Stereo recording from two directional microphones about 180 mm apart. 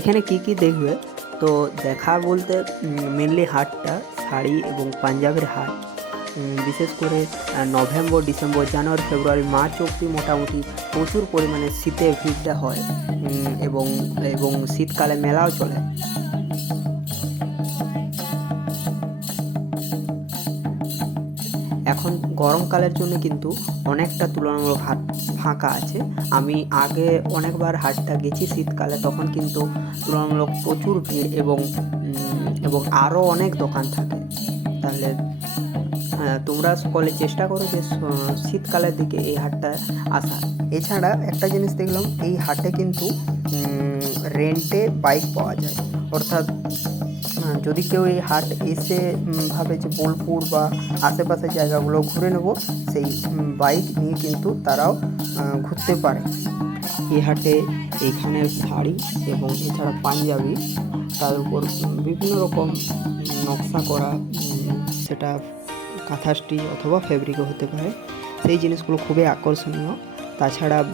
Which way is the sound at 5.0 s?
45° right (ahead or behind).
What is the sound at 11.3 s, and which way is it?
Music, 20° right (ahead or behind).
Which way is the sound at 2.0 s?
35° right (ahead or behind).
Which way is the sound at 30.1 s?
30° right (ahead or behind).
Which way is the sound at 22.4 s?
35° right (ahead or behind).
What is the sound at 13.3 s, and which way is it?
Speech, 15° right (ahead or behind).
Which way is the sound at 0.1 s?
40° right (ahead or behind).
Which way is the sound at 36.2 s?
40° right (ahead or behind).